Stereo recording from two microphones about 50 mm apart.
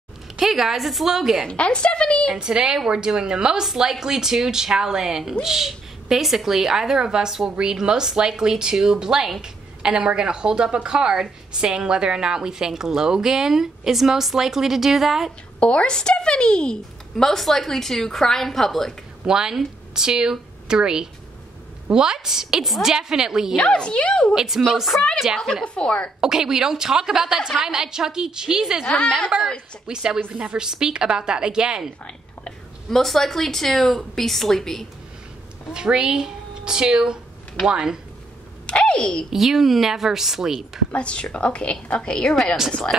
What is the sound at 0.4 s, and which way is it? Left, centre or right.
A woman's voice, centre.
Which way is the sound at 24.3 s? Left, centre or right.
Centre.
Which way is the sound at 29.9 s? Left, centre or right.
Centre.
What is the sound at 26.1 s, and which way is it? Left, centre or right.
A woman's voice, centre.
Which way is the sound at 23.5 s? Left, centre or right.
Centre.